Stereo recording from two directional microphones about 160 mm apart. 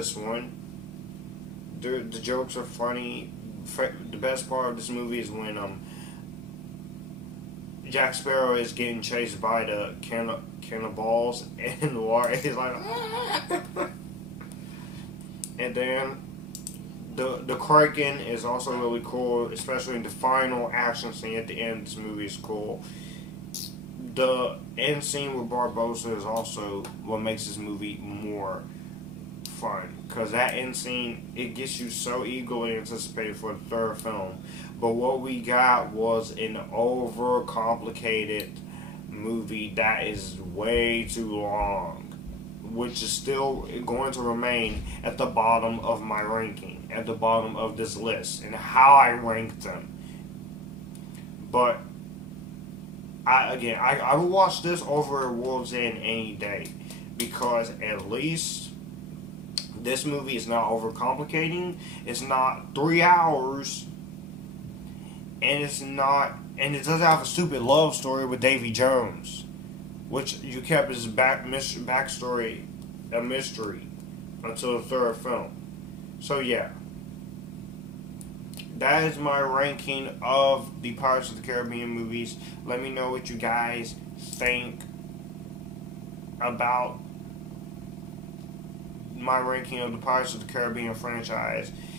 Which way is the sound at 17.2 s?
30° left (ahead or behind).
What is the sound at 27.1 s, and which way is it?
Speech, 25° left (ahead or behind).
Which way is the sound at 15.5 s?
35° left (ahead or behind).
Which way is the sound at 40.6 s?
25° left (ahead or behind).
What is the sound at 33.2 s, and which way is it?
Speech, 30° left (ahead or behind).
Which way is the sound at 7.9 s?
30° left (ahead or behind).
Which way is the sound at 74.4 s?
30° left (ahead or behind).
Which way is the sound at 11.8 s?
35° left (ahead or behind).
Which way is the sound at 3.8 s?
30° left (ahead or behind).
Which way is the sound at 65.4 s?
25° left (ahead or behind).